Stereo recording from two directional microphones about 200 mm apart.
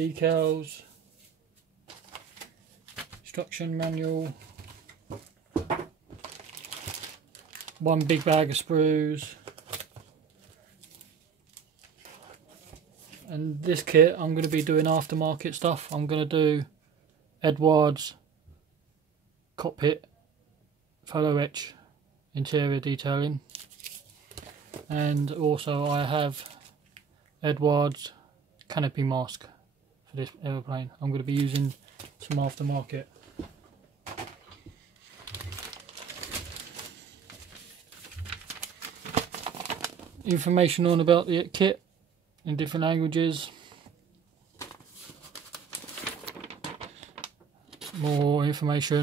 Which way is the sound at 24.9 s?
40° right (ahead or behind).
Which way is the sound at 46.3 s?
30° right (ahead or behind).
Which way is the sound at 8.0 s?
30° right (ahead or behind).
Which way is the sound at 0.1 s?
50° right (ahead or behind).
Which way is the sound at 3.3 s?
45° right (ahead or behind).